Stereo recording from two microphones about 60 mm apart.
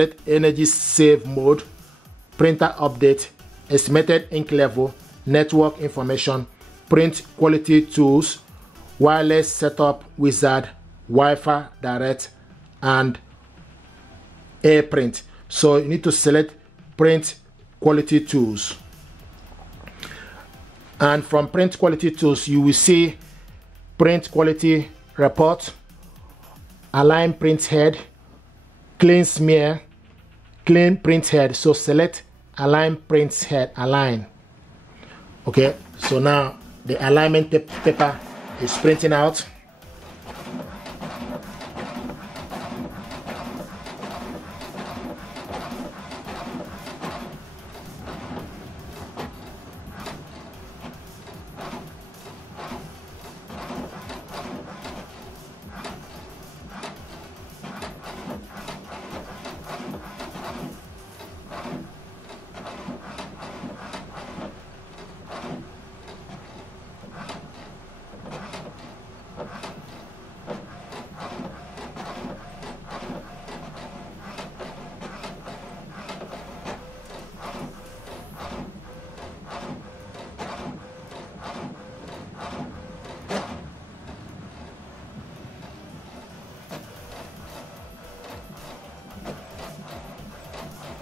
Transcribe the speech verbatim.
energy save mode, printer update, estimated ink level, network information, print quality tools, wireless setup wizard, Wi-Fi direct, and AirPrint. So you need to select print quality tools, and from print quality tools you will see print quality report, align print head, clean smear, clean print head. So select align print head, align. Okay, so now the alignment paper is printing out.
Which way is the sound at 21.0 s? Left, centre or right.
Centre.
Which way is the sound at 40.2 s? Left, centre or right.
Centre.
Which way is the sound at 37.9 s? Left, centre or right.
Centre.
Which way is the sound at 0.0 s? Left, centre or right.
Centre.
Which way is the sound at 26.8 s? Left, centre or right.
Right.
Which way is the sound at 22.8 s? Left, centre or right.
Centre.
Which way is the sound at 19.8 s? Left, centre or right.
Centre.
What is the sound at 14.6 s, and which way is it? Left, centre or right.
Speech, centre.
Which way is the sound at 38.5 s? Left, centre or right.
Centre.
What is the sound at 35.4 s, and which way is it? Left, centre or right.
Speech, centre.